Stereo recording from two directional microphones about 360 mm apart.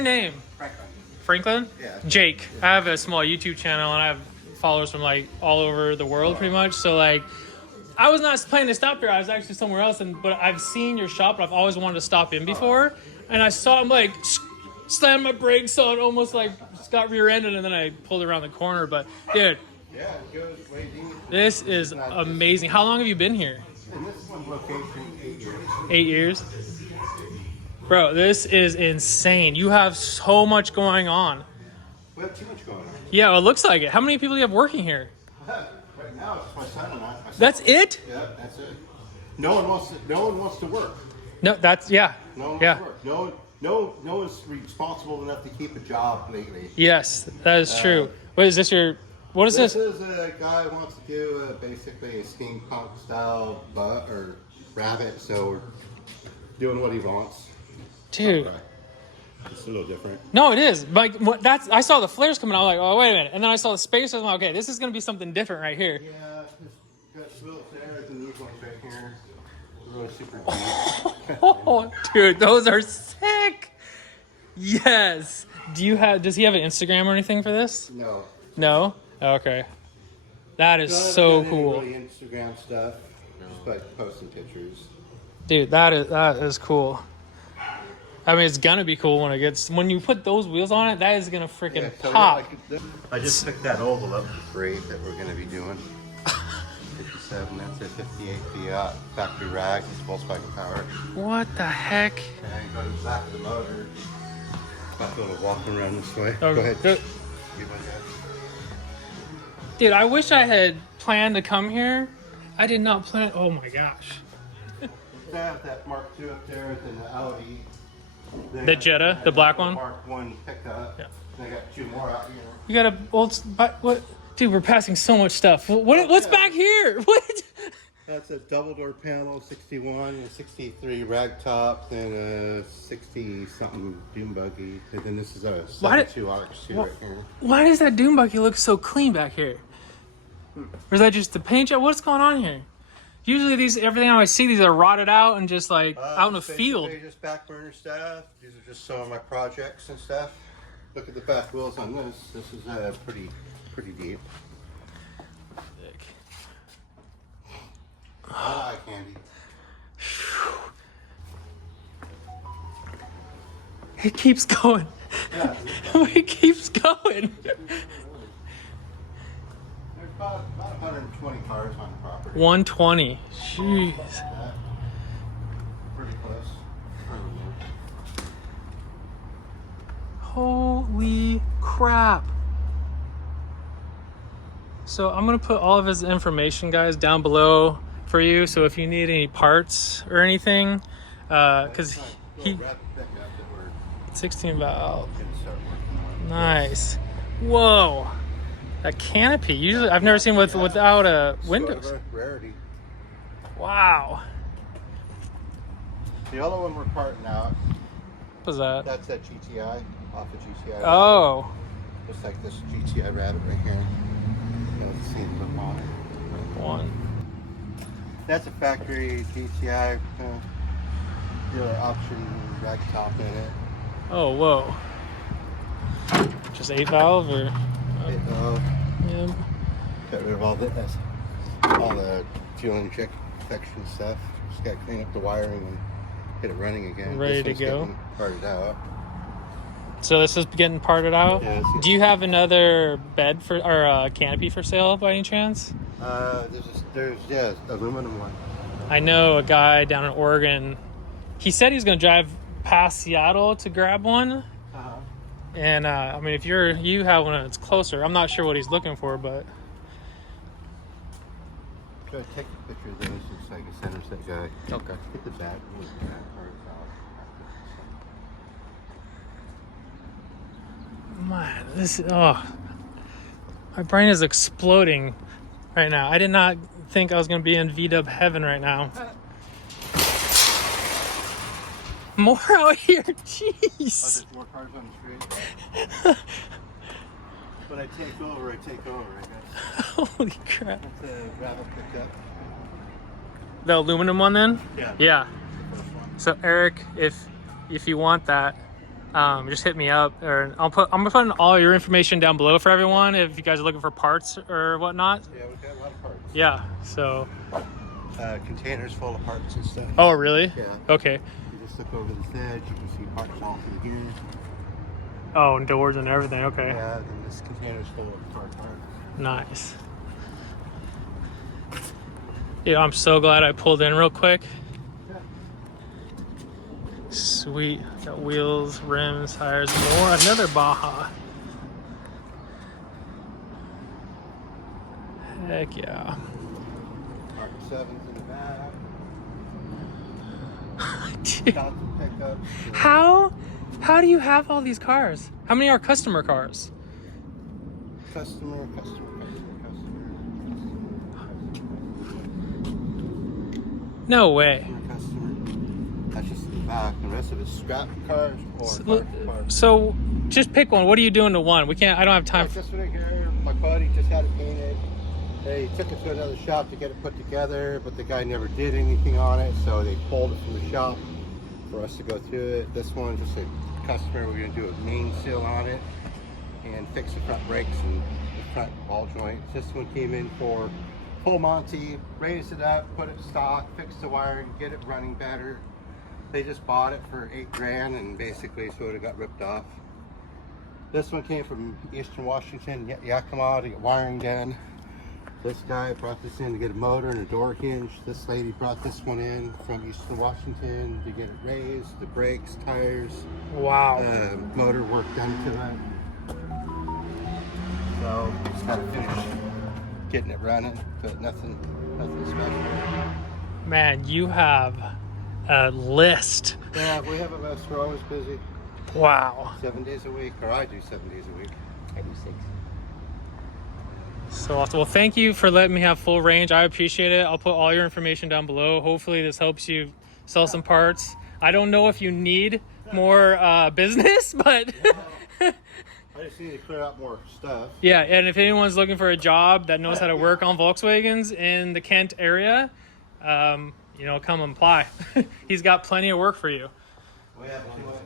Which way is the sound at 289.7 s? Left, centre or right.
Centre.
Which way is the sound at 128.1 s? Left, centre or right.
Right.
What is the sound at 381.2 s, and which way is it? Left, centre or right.
Speech, left.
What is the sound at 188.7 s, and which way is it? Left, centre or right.
Speech, left.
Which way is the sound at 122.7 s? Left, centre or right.
Centre.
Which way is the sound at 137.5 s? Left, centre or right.
Left.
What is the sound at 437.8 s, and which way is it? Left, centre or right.
Speech, left.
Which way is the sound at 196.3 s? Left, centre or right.
Centre.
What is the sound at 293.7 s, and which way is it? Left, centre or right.
Speech, centre.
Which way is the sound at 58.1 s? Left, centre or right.
Centre.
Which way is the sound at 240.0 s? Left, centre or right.
Centre.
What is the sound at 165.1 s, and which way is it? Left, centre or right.
Pant, centre.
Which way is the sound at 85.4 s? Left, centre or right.
Centre.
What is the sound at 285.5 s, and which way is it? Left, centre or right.
Speech, left.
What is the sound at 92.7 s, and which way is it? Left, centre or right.
A man's voice, left.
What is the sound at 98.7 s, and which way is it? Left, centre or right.
Speech, centre.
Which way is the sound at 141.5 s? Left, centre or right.
Centre.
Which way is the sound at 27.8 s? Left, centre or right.
Centre.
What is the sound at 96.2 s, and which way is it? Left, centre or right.
Music, centre.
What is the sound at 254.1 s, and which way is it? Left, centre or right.
Speech, centre.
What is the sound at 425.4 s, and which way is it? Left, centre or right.
Speech, left.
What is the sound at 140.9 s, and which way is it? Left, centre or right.
Speech, left.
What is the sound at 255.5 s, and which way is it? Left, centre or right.
Speech, centre.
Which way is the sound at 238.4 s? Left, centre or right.
Left.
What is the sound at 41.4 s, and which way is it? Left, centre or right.
Speech, centre.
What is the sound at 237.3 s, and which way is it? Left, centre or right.
Speech, centre.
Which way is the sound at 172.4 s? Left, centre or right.
Centre.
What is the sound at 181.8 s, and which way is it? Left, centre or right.
Speech, centre.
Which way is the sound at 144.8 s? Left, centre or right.
Left.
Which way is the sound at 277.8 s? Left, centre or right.
Left.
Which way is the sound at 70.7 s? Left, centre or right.
Centre.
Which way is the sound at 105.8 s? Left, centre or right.
Left.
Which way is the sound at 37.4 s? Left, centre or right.
Centre.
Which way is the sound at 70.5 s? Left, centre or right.
Centre.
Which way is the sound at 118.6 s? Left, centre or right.
Centre.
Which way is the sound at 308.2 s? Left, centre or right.
Centre.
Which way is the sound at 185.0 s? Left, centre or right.
Centre.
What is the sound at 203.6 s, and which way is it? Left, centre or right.
Speech, centre.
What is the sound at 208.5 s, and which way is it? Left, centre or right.
Speech, centre.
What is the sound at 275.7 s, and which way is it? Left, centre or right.
Speech, centre.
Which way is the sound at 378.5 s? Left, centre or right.
Left.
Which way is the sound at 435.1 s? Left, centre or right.
Left.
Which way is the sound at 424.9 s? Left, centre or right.
Left.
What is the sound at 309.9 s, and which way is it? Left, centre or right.
Speech, centre.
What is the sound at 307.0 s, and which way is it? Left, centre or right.
Speech, centre.